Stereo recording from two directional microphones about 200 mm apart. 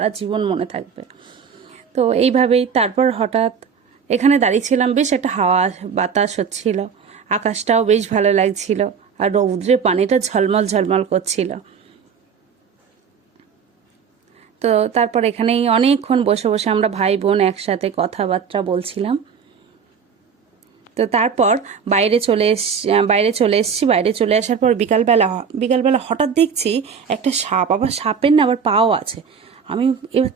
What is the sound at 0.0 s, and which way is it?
Speech, 30° right (ahead or behind).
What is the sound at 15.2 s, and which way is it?
Speech, 30° right (ahead or behind).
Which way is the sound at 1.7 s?
35° right (ahead or behind).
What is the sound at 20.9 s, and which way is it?
Speech, 30° right (ahead or behind).